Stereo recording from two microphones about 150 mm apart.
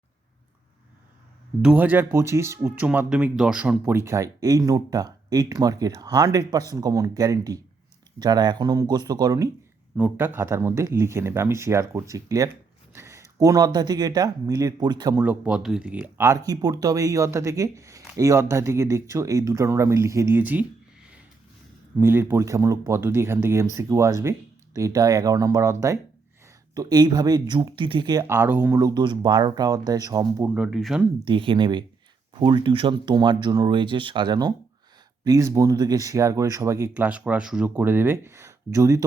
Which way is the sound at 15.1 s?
10° right (ahead or behind).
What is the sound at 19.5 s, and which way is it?
Speech, 20° right (ahead or behind).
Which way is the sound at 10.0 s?
15° right (ahead or behind).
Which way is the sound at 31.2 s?
35° right (ahead or behind).